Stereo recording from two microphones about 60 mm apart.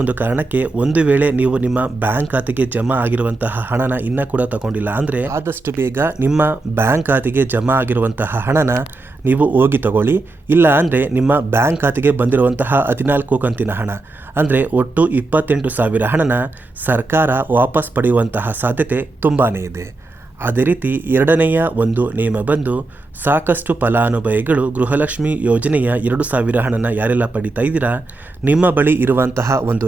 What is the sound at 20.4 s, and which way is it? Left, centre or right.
Speech, right.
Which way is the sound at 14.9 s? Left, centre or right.
Right.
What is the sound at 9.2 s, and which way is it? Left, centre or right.
Speech, right.